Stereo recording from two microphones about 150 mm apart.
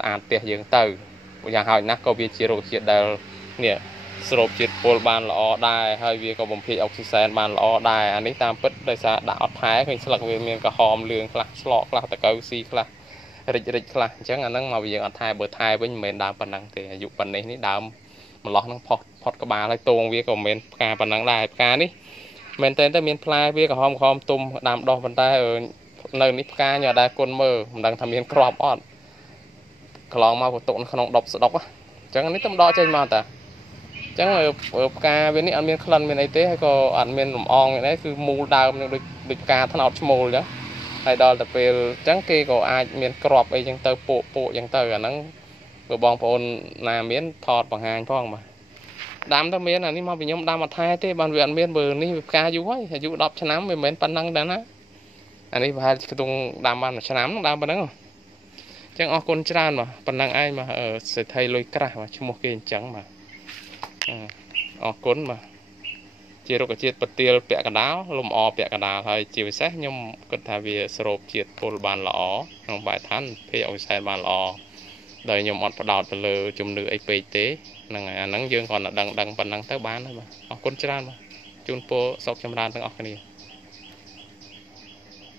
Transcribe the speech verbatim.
ตาเตียยังเตออย่างหอยนักก็วิจิโรจิตได้เนี่ยสรุปจิตโพลบานละอได้ให้วิก็บ่มเพลออกซิเจนบานละอได้อันนี้ตามปิดโดยสารด่าอัดท้ายคือสลักเวียนเมียนกระหอมเรืองคลาสลอกคลาแต่เกาซีคลาริจริจคลาจังอันนั้นมาวิยังอัดท้ายเบอร์ท้ายเป็นเมนดาวปนังแต่อยู่ปันนี้นี่ดาวมันล็อกนั่งพอดพอดกระบาอะไรตรงวิก็เมนกาปนังได้กานี่เมนเต้นแต่เมียนพลายวิกระหอมคอมตุ่มดามดอกปันได้เออในนิพกาเนี่ยได้ก้นมือมันดังทำเมียนกรอบอ่อนกลองมาตกขนมดอกสดอกอ่ะจังอันนี้ต้องดอใจมาแต่จังเออเออกาเวนี่อันเมียนคลันเมียนไอเต้ให้ก็อันเมียนหนุ่มอ่องอย่างนี้คือมูดาวมันดึกดึกกาถนอมชั่วโมงแล้วไอดอลแต่เป็นจังเกก็อาเมียนกรอบไอยังเตอโปโปยังเตออันนั้นเบอร์บองโปนนาเมียนทอดบางหางพ่องมาดามทั้งเมียนอันนี้มาเป็นยมดามมาไทยเต้บันเวียนเมียนเบอร์นี่กาอยู่ไว้อายุดอกชนะเมียนปันนังดันนะอันนี้พายตรงดามมันชนะดามปันนังจังออกคนจานมาปันนังไอมาเออเสร็จไทยลอยกระมาชั่วโมงเกินจังมาออกก้นมาเจียรกเจียปฏิลเปียกระดาวลมอเปียกระดาให้จิวเซ่ยมก็ทวีสโรปเจียโพลบานละอน้องใบท่านเพย์เอาใส่บานละอโดยยมอดประดาวตะเลยจุ่มเนื้อไอเปย์เต้นั่งไงนั่งยืนก่อนดังดังปันนังเต้าบ้านเลยมาออกก้นจานมาจุนโปสอกจำรานตั้งออกกันนี่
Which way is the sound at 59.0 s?
5° right (ahead or behind).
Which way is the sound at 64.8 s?
10° right (ahead or behind).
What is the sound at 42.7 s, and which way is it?
A man's voice, 5° right (ahead or behind).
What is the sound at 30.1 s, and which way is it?
Speech, 5° right (ahead or behind).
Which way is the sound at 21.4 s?
Centre (ahead or behind).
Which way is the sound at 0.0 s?
5° right (ahead or behind).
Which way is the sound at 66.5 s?
10° right (ahead or behind).